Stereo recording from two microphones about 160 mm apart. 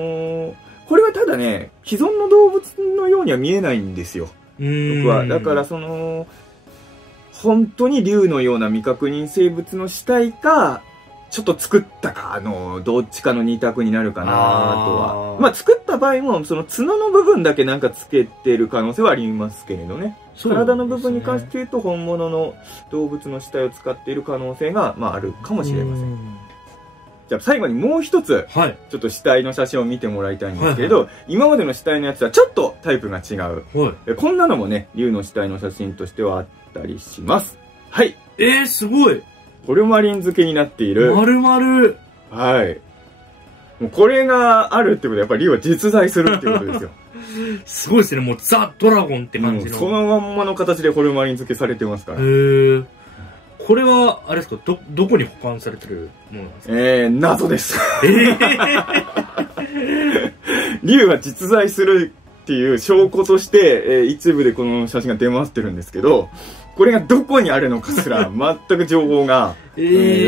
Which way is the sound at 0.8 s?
10° right (ahead or behind).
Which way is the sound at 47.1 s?
80° left.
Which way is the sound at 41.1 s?
90° left.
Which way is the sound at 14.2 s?
85° left.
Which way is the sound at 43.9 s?
5° right (ahead or behind).